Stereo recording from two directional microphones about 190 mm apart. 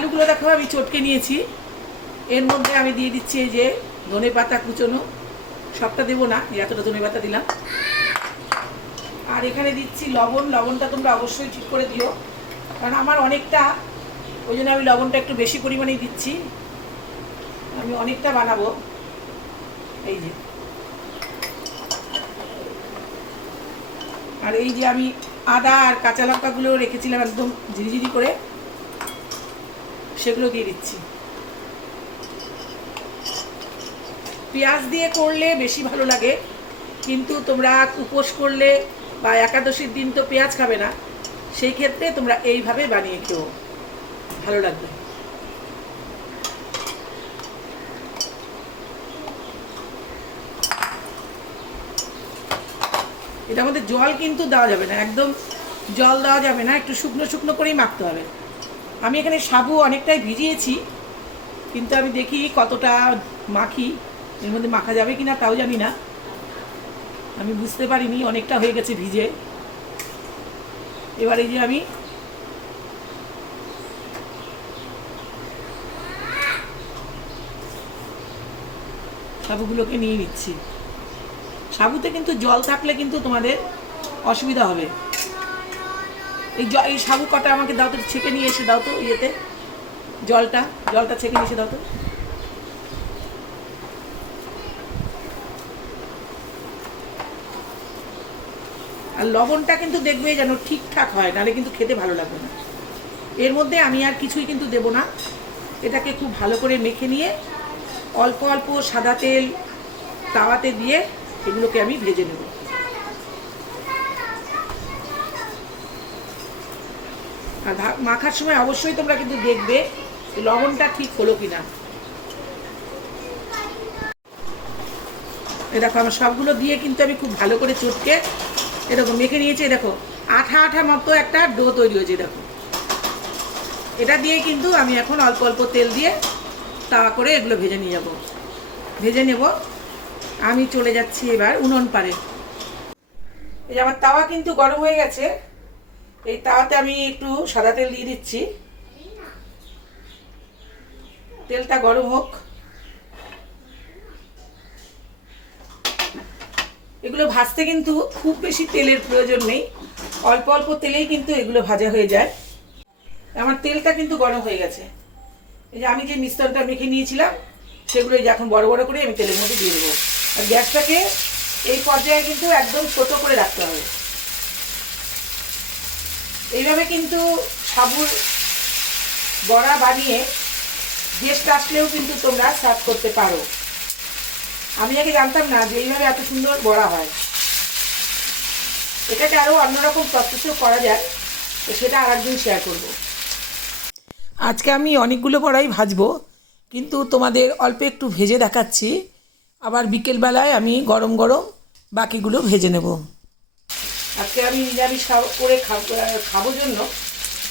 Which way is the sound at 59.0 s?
35° left (ahead or behind).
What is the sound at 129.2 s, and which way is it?
A woman's voice, 50° left (ahead or behind).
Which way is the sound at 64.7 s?
35° left (ahead or behind).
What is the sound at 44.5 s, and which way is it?
A woman's voice, 45° left (ahead or behind).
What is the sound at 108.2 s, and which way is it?
A man's voice, 45° left (ahead or behind).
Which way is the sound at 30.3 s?
45° left (ahead or behind).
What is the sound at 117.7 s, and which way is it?
A woman's voice, 45° left (ahead or behind).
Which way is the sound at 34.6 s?
45° left (ahead or behind).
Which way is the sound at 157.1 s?
50° right (ahead or behind).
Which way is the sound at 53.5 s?
45° left (ahead or behind).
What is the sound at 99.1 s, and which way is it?
A man's voice, 45° left (ahead or behind).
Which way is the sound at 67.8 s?
35° left (ahead or behind).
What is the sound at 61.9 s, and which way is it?
A woman's voice, 40° left (ahead or behind).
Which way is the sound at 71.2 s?
40° left (ahead or behind).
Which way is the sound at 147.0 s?
40° right (ahead or behind).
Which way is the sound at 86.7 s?
35° left (ahead or behind).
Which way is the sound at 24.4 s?
40° left (ahead or behind).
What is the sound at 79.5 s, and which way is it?
A woman's voice, 40° left (ahead or behind).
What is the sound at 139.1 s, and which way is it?
Speech, 50° left (ahead or behind).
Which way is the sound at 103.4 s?
40° left (ahead or behind).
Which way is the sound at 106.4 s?
40° left (ahead or behind).